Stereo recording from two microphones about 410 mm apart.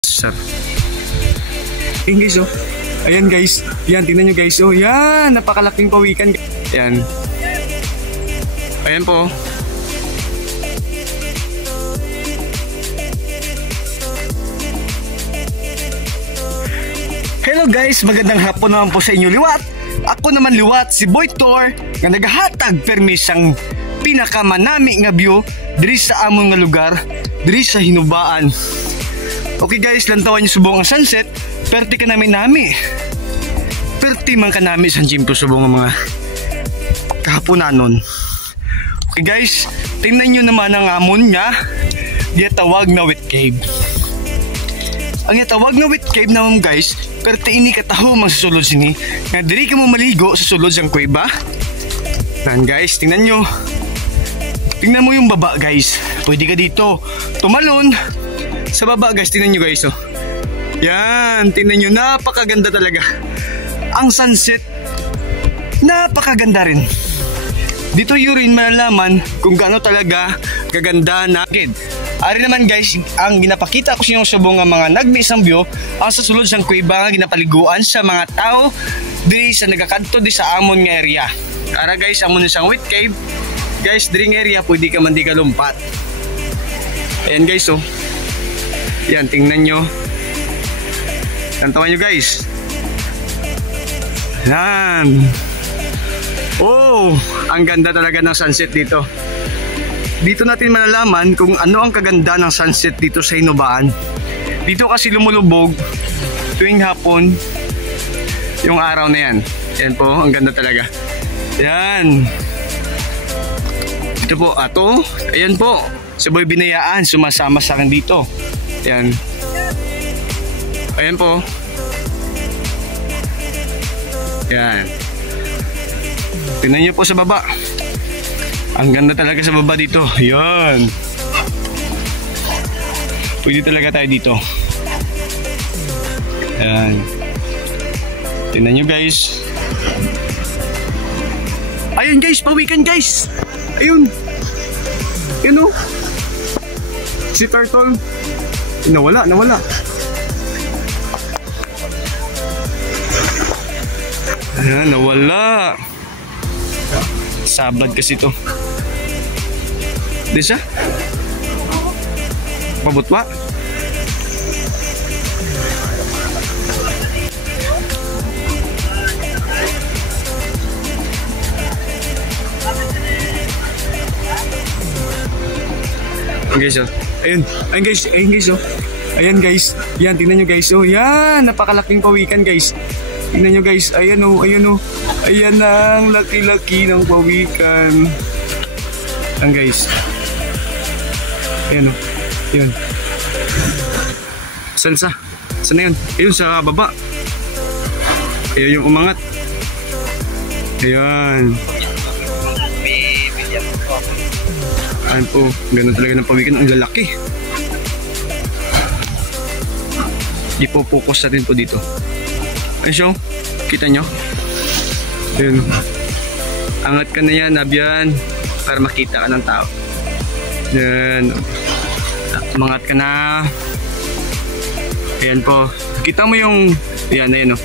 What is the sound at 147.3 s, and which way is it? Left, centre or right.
Speech, right.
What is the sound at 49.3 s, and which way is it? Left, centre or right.
Speech, right.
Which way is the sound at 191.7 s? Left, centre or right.
Right.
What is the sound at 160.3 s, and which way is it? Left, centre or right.
Speech, right.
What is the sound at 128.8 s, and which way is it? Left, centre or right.
Speech, right.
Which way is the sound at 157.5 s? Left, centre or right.
Right.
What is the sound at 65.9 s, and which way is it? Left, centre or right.
Speech, right.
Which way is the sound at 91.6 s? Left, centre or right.
Right.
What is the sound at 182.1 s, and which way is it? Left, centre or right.
Speech, right.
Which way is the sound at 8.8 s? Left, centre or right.
Right.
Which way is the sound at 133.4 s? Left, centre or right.
Right.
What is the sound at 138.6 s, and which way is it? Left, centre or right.
Speech, right.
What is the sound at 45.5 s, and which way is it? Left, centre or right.
Speech, right.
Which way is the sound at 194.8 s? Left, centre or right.
Right.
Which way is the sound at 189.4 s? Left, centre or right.
Right.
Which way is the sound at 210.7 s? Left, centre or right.
Right.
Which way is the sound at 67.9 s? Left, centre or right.
Right.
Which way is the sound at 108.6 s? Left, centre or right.
Right.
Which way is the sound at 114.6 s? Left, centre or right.
Right.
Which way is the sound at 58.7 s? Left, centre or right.
Right.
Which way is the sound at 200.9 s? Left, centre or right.
Right.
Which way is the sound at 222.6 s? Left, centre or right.
Right.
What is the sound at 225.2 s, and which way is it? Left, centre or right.
Speech, right.